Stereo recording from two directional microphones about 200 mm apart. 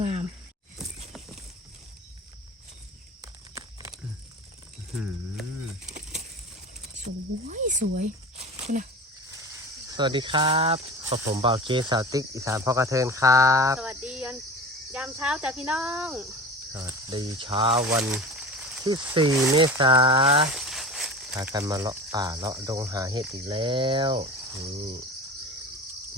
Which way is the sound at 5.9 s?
35° right (ahead or behind).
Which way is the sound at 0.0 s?
35° right (ahead or behind).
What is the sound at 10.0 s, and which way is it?
Speech, 25° right (ahead or behind).